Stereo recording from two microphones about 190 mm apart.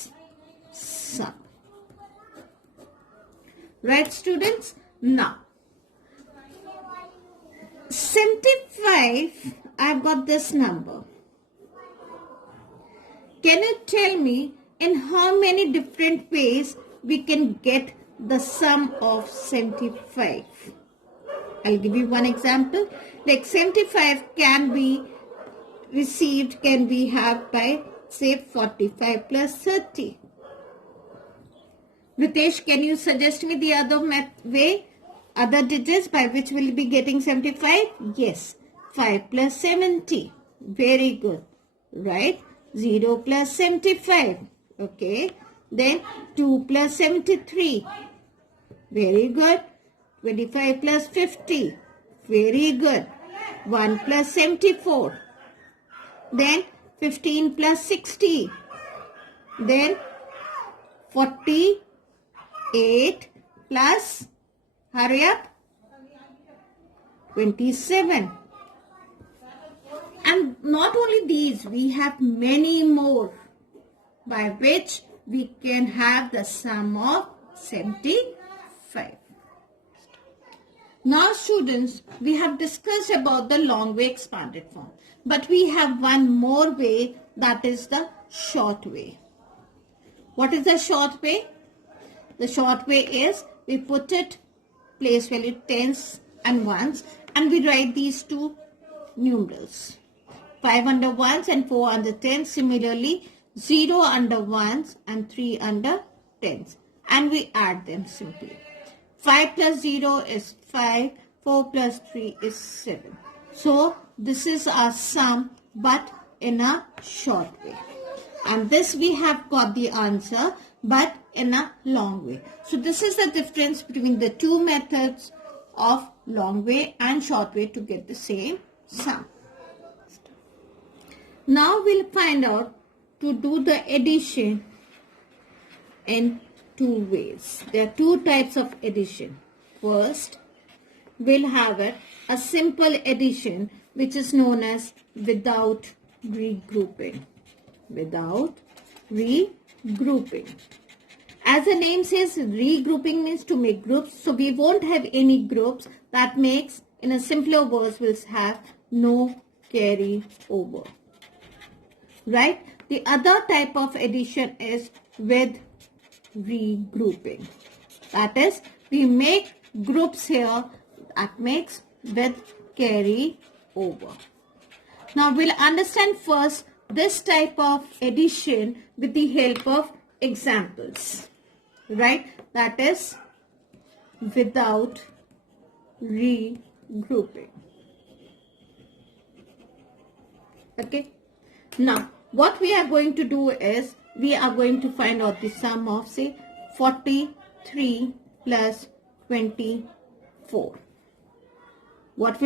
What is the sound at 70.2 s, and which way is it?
A woman's voice, 60° left (ahead or behind).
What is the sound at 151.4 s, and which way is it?
A woman's voice, 45° left (ahead or behind).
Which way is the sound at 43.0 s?
35° left (ahead or behind).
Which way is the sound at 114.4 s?
40° left (ahead or behind).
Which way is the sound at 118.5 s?
35° left (ahead or behind).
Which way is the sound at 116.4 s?
40° left (ahead or behind).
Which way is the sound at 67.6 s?
40° left (ahead or behind).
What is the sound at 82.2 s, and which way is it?
Speech, 50° left (ahead or behind).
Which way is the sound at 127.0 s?
45° left (ahead or behind).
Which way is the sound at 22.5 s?
45° left (ahead or behind).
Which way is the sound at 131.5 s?
45° left (ahead or behind).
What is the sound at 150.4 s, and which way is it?
Speech, centre (ahead or behind).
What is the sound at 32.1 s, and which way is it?
A woman's voice, 55° left (ahead or behind).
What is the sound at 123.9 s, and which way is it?
A woman's voice, 50° left (ahead or behind).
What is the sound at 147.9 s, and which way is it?
Speech, 40° left (ahead or behind).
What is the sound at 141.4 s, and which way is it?
A woman's voice, 45° left (ahead or behind).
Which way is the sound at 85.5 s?
50° left (ahead or behind).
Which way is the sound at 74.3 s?
55° left (ahead or behind).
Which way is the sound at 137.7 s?
45° left (ahead or behind).